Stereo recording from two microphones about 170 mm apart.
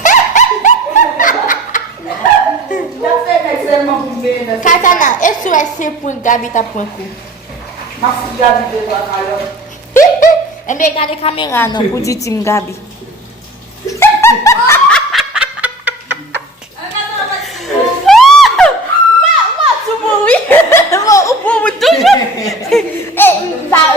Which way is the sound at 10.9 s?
35° left (ahead or behind).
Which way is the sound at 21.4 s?
5° left (ahead or behind).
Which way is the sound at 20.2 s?
10° left (ahead or behind).